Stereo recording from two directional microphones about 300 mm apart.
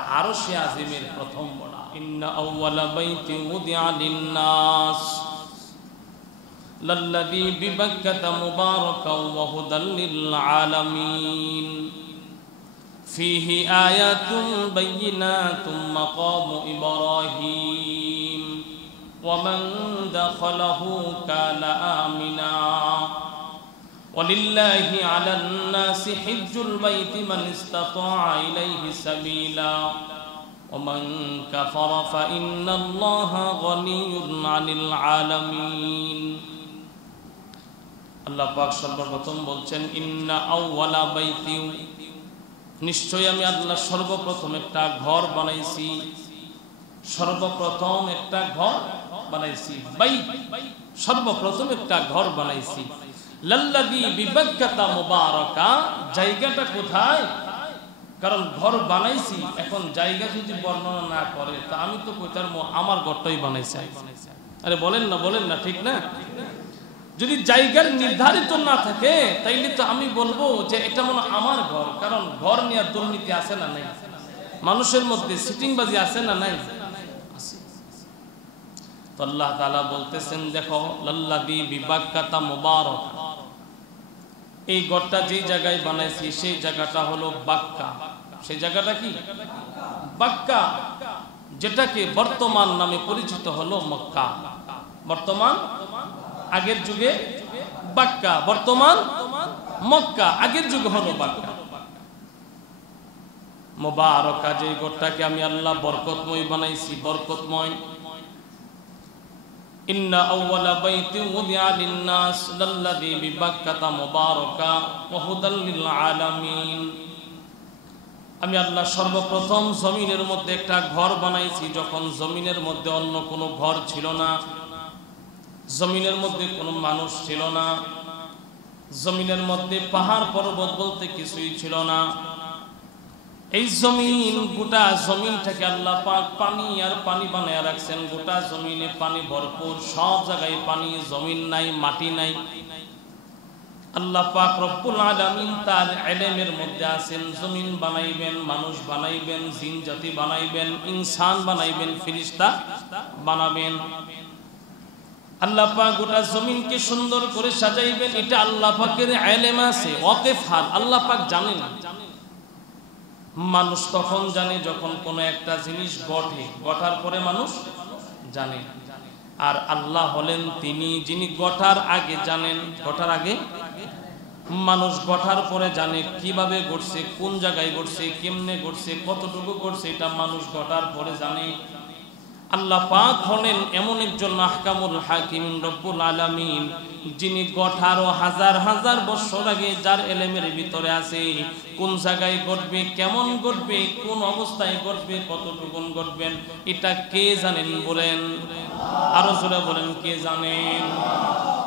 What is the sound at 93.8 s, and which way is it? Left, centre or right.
Speech, left.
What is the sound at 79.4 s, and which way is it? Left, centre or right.
A woman's voice, centre.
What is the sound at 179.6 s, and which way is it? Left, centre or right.
A man's voice, centre.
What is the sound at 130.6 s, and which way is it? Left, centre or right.
A man's voice, left.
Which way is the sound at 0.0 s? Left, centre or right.
Centre.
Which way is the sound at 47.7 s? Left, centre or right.
Left.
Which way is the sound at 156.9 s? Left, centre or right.
Centre.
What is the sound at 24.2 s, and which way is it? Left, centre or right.
A man's voice, centre.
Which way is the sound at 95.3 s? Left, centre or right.
Centre.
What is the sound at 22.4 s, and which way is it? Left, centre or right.
Mantra, centre.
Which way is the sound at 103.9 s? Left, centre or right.
Centre.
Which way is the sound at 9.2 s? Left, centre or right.
Left.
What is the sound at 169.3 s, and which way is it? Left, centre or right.
Speech, centre.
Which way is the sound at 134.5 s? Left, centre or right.
Centre.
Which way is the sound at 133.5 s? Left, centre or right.
Centre.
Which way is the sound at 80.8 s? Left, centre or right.
Left.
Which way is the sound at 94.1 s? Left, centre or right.
Centre.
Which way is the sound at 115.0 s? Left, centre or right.
Left.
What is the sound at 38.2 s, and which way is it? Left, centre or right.
A man's voice, centre.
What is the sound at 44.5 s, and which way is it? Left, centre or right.
A man's voice, centre.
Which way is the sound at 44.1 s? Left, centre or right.
Left.